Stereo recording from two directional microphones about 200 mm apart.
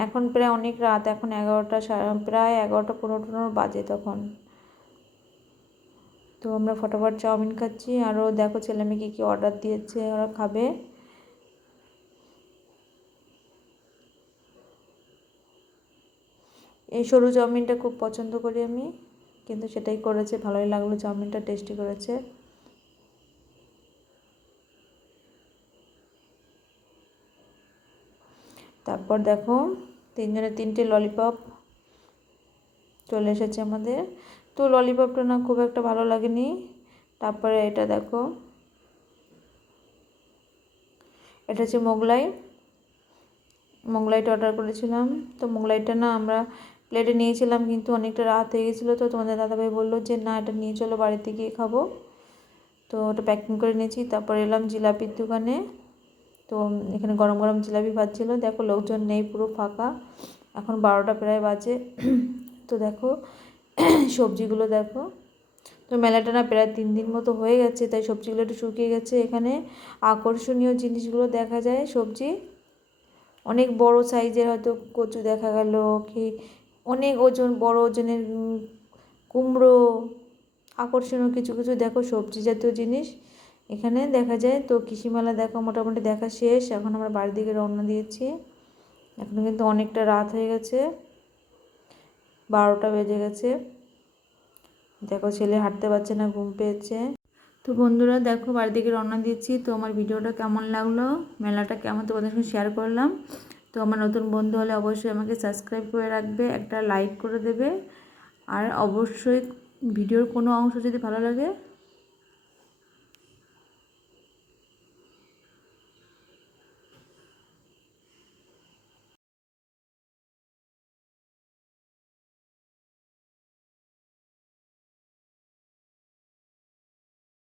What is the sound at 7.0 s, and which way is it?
A woman's voice, centre (ahead or behind).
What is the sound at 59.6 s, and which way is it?
Speech, 15° right (ahead or behind).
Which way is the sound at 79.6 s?
Centre (ahead or behind).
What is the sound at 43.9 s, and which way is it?
A woman's voice, centre (ahead or behind).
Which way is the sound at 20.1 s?
15° right (ahead or behind).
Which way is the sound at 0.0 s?
Centre (ahead or behind).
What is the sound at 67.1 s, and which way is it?
A woman's voice, 20° right (ahead or behind).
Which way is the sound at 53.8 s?
Centre (ahead or behind).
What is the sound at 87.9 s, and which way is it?
A woman's voice, centre (ahead or behind).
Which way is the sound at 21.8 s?
15° right (ahead or behind).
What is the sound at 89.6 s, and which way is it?
A woman's voice, centre (ahead or behind).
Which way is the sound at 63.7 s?
Centre (ahead or behind).